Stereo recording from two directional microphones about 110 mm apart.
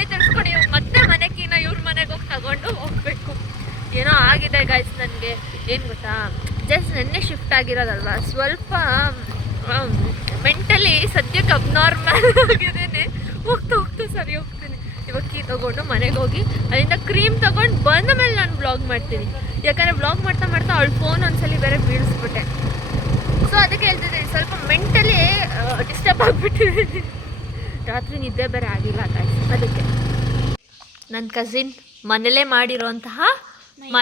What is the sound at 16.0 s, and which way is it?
Speech, 10° right (ahead or behind).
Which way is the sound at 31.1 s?
25° right (ahead or behind).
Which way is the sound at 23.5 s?
25° right (ahead or behind).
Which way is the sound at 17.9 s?
15° right (ahead or behind).